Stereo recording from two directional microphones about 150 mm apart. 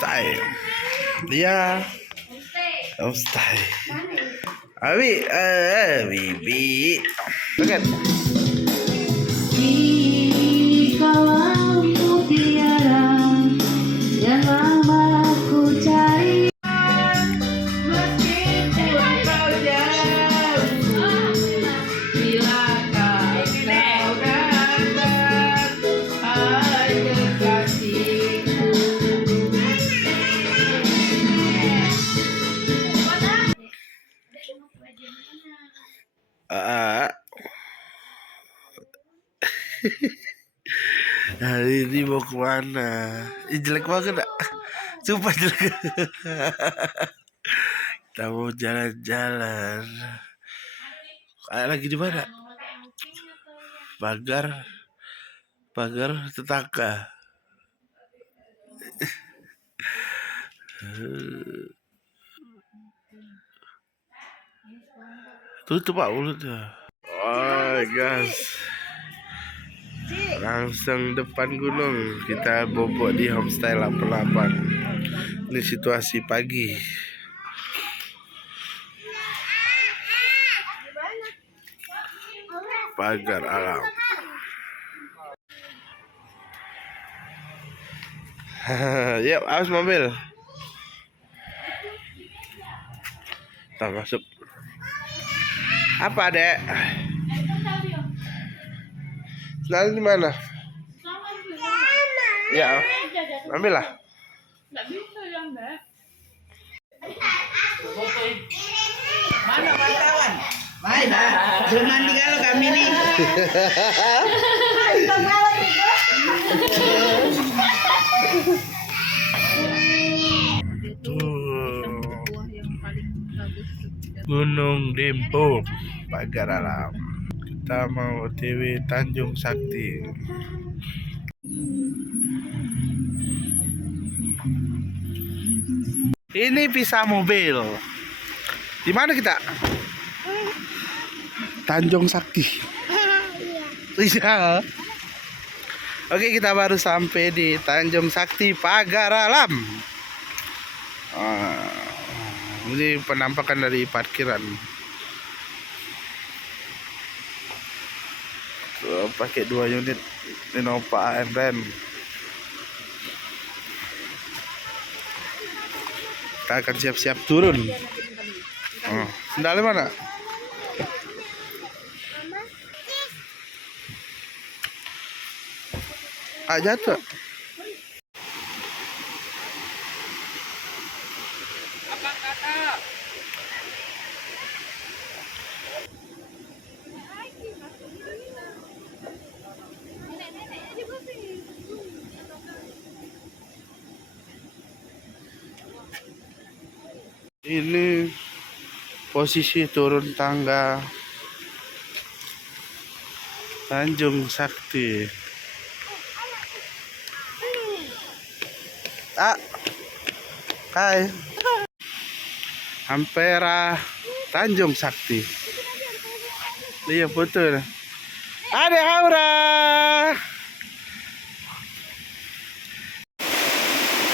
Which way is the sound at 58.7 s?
20° right (ahead or behind).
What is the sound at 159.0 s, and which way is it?
Speech, 20° left (ahead or behind).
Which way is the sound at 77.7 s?
10° right (ahead or behind).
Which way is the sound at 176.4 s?
20° right (ahead or behind).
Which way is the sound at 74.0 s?
5° left (ahead or behind).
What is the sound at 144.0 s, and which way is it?
Speech, 20° right (ahead or behind).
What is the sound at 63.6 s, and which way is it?
Whispering, 5° right (ahead or behind).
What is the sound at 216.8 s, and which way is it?
Speech, 10° right (ahead or behind).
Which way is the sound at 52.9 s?
40° right (ahead or behind).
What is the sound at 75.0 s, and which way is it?
Speech, 15° right (ahead or behind).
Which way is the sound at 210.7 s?
15° right (ahead or behind).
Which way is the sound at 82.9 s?
10° left (ahead or behind).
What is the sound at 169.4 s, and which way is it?
Speech, 10° right (ahead or behind).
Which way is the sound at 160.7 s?
15° left (ahead or behind).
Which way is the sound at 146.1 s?
5° right (ahead or behind).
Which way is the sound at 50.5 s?
45° right (ahead or behind).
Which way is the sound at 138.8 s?
5° right (ahead or behind).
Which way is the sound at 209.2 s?
20° right (ahead or behind).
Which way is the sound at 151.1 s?
5° left (ahead or behind).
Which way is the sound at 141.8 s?
60° right (ahead or behind).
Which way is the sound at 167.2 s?
35° right (ahead or behind).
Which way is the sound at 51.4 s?
40° right (ahead or behind).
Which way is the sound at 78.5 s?
5° right (ahead or behind).